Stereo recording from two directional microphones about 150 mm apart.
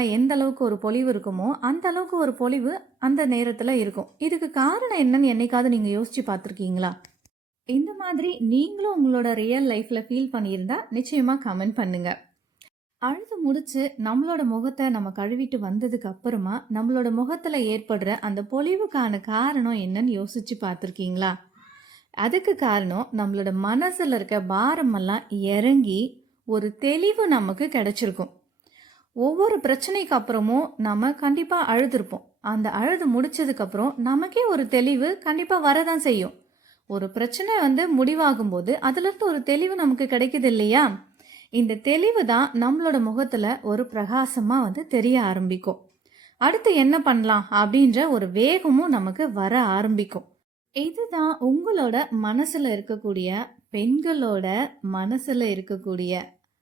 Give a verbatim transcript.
எந்த அளவுக்கு ஒரு பொலிவு இருக்குமோ அந்த அளவுக்கு ஒரு பொலிவு அந்த நேரத்தில் இருக்கும். இதுக்கு காரணம் என்னன்னு என்னைக்காவது நீங்கள் யோசிச்சு பார்த்துருக்கீங்களா? இந்த மாதிரி நீங்களும் உங்களோட ரியல் லைஃப்பில் ஃபீல் பண்ணியிருந்தா நிச்சயமாக கமெண்ட் பண்ணுங்கள். அழுது முடிச்சு நம்மளோட முகத்தை நம்ம கழுவிட்டு வந்ததுக்கு அப்புறமா நம்மளோட முகத்தில் ஏற்படுற அந்த பொலிவுக்கான காரணம் என்னன்னு யோசிச்சு பார்த்துருக்கீங்களா? அதுக்கு காரணம் நம்மளோட மனசில் இருக்க பாரமெல்லாம் இறங்கி ஒரு தெளிவு நமக்கு கிடைச்சிருக்கும். ஒவ்வொரு பிரச்சனைக்கு அப்புறமும் நம்ம கண்டிப்பாக அழுதுருப்போம். அந்த அழுது முடிச்சதுக்கப்புறம் நமக்கே ஒரு தெளிவு கண்டிப்பாக வரதான் செய்யும். ஒரு பிரச்சனை வந்து முடிவாகும் போது அதுலேருந்து ஒரு தெளிவு நமக்கு கிடைக்குது இல்லையா? இந்த தெளிவு தான் நம்மளோட முகத்தில் ஒரு பிரகாசமாக வந்து தெரிய ஆரம்பிக்கும். அடுத்து என்ன பண்ணலாம் அப்படின்ற ஒரு வேகமும் நமக்கு வர ஆரம்பிக்கும். இதுதான் உங்களோட மனசில் இருக்கக்கூடிய, பெண்களோட மனசில் இருக்கக்கூடிய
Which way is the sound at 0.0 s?
25° right (ahead or behind).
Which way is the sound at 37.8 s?
25° right (ahead or behind).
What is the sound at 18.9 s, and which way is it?
A woman's voice, 30° right (ahead or behind).